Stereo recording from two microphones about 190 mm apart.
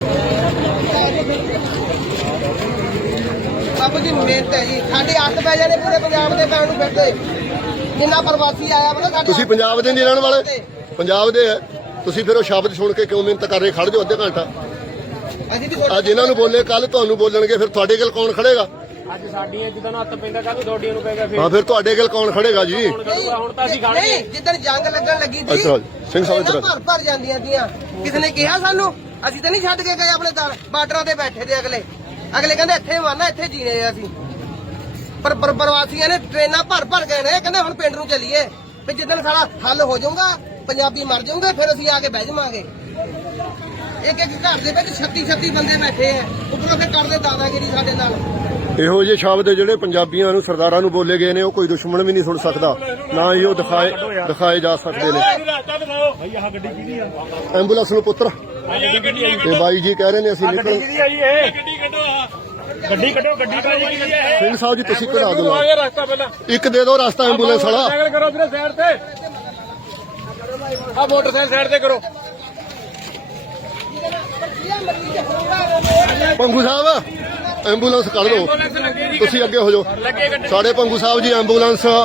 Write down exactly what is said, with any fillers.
ਰੱਬ ਦੀ ਮਿਹਨਤ ਹੈ ਜੀ। ਸਾਡੇ ਅੱਠ ਪੈ ਜਾਣੇ ਪੂਰੇ ਪੰਜਾਬ ਦੇ ਪੈਣ ਨੂੰ ਫਿਰਦੇ ਜਿੰਨਾ ਪ੍ਰਵਾਸੀ ਆਇਆ ਵਾ ਸਾਡੇ। ਤੁਸੀਂ ਪੰਜਾਬ ਦੇ ਨਹੀਂ ਰਹਿਣ ਵਾਲੇ, ਪੰਜਾਬ ਦੇ ਹੈ ਤੁਸੀਂ, ਫਿਰ ਉਹ ਸ਼ਬਦ ਸੁਣ ਕੇ ਕਿਉਂ ਮਿਹਨਤ ਕਰ ਰਹੇ? ਖੜ ਜਾਓ ਅੱਧੇ ਘੰਟਾ। ਅੱਜ ਇਹਨਾਂ ਨੂੰ ਬੋਲੇ ਕੱਲ ਤੁਹਾਨੂੰ ਬੋਲਣਗੇ, ਫਿਰ ਤੁਹਾਡੇ ਕੋਲ ਕੌਣ ਖੜੇਗਾ? ਅੱਜ ਸਾਡੀਆਂ ਜਿੱਦਾਂ ਹੱਥ ਪੈਂਦਾ ਕੱਲ ਤੁਹਾਡੀਆਂ ਨੂੰ ਪਏਗਾ। ਹਾਂ ਫਿਰ ਤੁਹਾਡੇ ਕੋਲ ਕੌਣ ਖੜੇਗਾ ਜੀ? ਹੁਣ ਤਾਂ ਅਸੀਂ ਖੜ ਗਏ। ਜਿੱਦਣ ਜੰਗ ਲੱਗਣ ਲੱਗੀ ਸੀ ਸਿੰਘ ਸਾਹਿਬ ਭਰ ਭਰ ਜਾਂਦੀਆਂ ਸੀਆਂ। ਕਿਸੇ ਨੇ ਕਿਹਾ ਸਾਨੂੰ? ਅਸੀਂ ਤਾਂ ਨਹੀਂ ਛੱਡ ਕੇ ਗਏ ਆਪਣੇ ਦਲ। ਬਾਰਡਰਾਂ ਤੇ ਬੈਠੇ ਤੇ ਅਗਲੇ ਅਗਲੇ ਕਹਿੰਦੇ ਇੱਥੇ ਮਰਨਾ ਇੱਥੇ ਜੀਣੇ ਅਸੀਂ। ਪਰ ਪ੍ਰਵਾਸੀਆਂ ਨੇ ਟ੍ਰੇਨਾਂ ਭਰ ਭਰ ਗਏ ਨੇ। ਕਹਿੰਦੇ ਹੁਣ ਪਿੰਡ ਨੂੰ ਚੱਲੀਏ, ਵੀ ਜਿੱਦਣ ਸਾਡਾ ਹੱਲ ਹੋ ਜਾਊਗਾ, ਪੰਜਾਬੀ ਮਰ ਜਾਊਗੇ, ਫਿਰ ਅਸੀਂ ਆ ਕੇ ਬਹਿ ਜਾਵਾਂਗੇ। ਇੱਕ ਇੱਕ ਘਰ ਦੇ ਵਿੱਚ ਛੱਤੀ ਛੱਤੀ ਬੰਦੇ ਬੈਠੇ ਆ, ਉੱਪਰੋਂ ਫਿਰ ਕਰਦੇ ਦਾਦਾਗਿਰੀ ਸਾਡੇ ਨਾਲ। ਇਹੋ ਜਿਹੇ ਸ਼ਬਦ ਜਿਹੜੇ ਪੰਜਾਬੀਆਂ ਨੂੰ ਸਰਦਾਰਾਂ ਨੂੰ ਬੋਲੇ ਗਏ ਨੇ, ਉਹ ਕੋਈ ਦੁਸ਼ਮਣ ਵੀ ਨਹੀਂ ਸੁਣ ਸਕਦਾ, ਨਾ ਹੀ ਉਹ ਦਿਖਾਏ ਦਿਖਾਏ ਜਾ ਸਕਦੇ ਨੇ। ਐਂਬੂਲੈਂਸ ਨੂੰ ਪੁੱਤਰ ਤੇ ਬਾਈ ਜੀ ਕਹਿ ਰਹੇ ਨੇ ਅਸੀਂ ਨਿਕਲ। ਗੱਡੀ ਕੱਢੋ, ਗੱਡੀ ਸਿੰਘ ਸਾਹਿਬ ਜੀ ਤੁਸੀਂ ਕਢਾ ਦਿਓ, ਇੱਕ ਦੇ ਦਿਓ ਰਸਤਾ ਐਂਬੂਲੈਂਸ ਵਾਲਾ। ਕਰੋ ਵੀਰੇ ਸਾਈਡ ਤੇ, ਆ ਮੋਟਰਸਾਈਕਲ ਸਾਈਡ ਤੇ ਕਰੋ। ਪੰਗੂ ਸਾਹਿਬ ਐਂਬੂਲੈਂਸ ਕੱਢ ਦਿਓ, ਤੁਸੀਂ ਅੱਗੇ ਹੋ ਜਾਓ। ਸਾਡੇ ਪੰਗੂ ਸਾਹਿਬ ਜੀ ਐਂਬੂਲੈਂਸ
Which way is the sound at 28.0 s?
Centre (ahead or behind).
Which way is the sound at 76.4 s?
10° right (ahead or behind).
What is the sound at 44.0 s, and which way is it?
Speech, 65° left (ahead or behind).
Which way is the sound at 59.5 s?
15° right (ahead or behind).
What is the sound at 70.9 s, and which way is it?
Speech, 25° left (ahead or behind).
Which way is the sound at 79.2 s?
5° right (ahead or behind).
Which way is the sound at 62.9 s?
40° right (ahead or behind).